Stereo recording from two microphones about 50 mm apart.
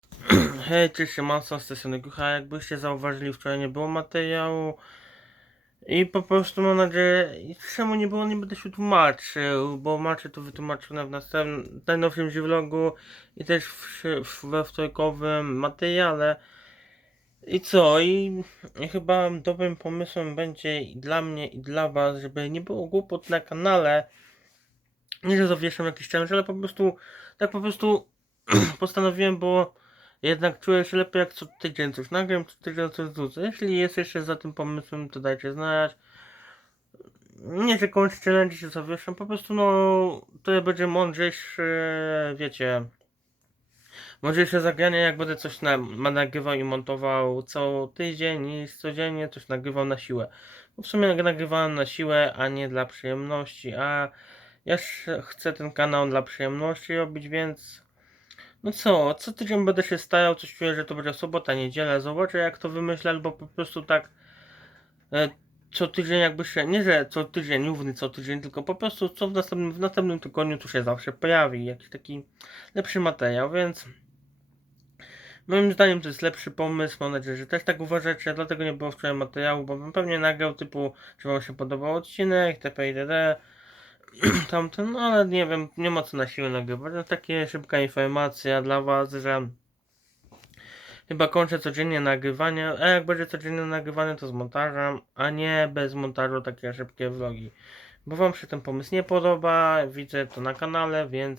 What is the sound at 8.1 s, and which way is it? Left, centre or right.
Speech, right.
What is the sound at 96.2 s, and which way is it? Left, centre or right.
Speech, centre.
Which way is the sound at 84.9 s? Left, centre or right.
Centre.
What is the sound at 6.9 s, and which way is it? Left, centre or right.
Speech, right.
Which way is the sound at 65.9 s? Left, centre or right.
Right.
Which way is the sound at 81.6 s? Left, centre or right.
Centre.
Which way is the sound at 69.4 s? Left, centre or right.
Centre.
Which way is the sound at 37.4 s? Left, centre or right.
Right.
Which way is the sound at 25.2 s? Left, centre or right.
Right.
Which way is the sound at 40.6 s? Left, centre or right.
Right.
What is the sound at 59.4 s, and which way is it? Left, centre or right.
Speech, centre.